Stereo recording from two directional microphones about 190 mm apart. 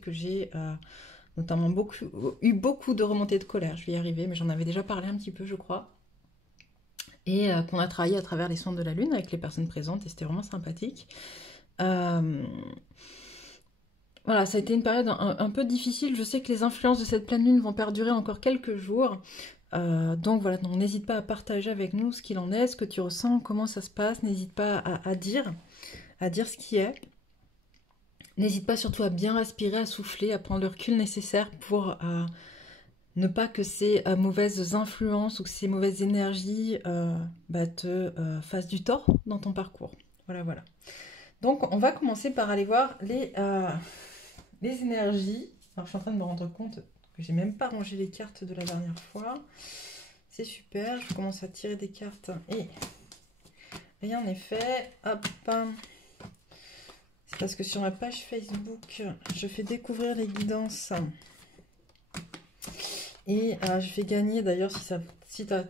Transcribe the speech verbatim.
que j'ai euh, notamment beaucoup, eu beaucoup de remontées de colère. Je vais y arriver, mais j'en avais déjà parlé un petit peu, je crois. Et euh, qu'on a travaillé à travers les sondes de la Lune avec les personnes présentes, et c'était vraiment sympathique. Euh... Voilà, ça a été une période un, un peu difficile. Je sais que les influences de cette pleine Lune vont perdurer encore quelques jours. Euh, donc voilà, n'hésite pas à partager avec nous ce qu'il en est, ce que tu ressens, comment ça se passe. N'hésite pas à, à dire, à dire ce qui est. N'hésite pas surtout à bien respirer, à souffler, à prendre le recul nécessaire pour euh, ne pas que ces euh, mauvaises influences ou que ces mauvaises énergies euh, bah, te euh, fassent du tort dans ton parcours. Voilà, voilà. Donc, on va commencer par aller voir les, euh, les énergies. Alors, je suis en train de me rendre compte que j'ai même pas rangé les cartes de la dernière fois. C'est super. Je commence à tirer des cartes et rien n'est fait. Hop. C'est parce que sur ma page Facebook, je fais découvrir les guidances. Et euh, je fais gagner, d'ailleurs, si, ça, si tu as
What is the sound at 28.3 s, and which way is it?
Speech, 45° left (ahead or behind).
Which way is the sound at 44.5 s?
50° left (ahead or behind).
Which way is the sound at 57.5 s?
45° left (ahead or behind).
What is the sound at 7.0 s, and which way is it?
Speech, 40° left (ahead or behind).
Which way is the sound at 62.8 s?
50° left (ahead or behind).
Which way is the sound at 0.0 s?
40° left (ahead or behind).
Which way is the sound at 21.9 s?
35° left (ahead or behind).